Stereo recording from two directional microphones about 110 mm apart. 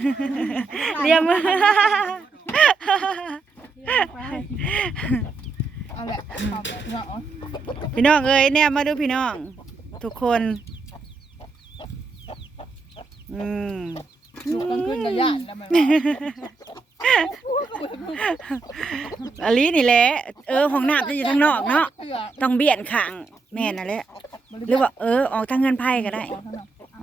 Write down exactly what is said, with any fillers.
เรียมมือพี่น้องเอ้ยเนี่ยมาดูพี่น้องทุกคนอืมลูกกลางคืนกับญาติแล้วมันอลีนี่แหละเออห้องน้ำจะอยู่ทางนอกเนาะต้องเบียดขังแม่น่ะแหละหรือว่าเออออกทางเงินไพ่ก็ได้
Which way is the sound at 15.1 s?
55° left (ahead or behind).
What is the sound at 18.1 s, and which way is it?
Speech, 10° left (ahead or behind).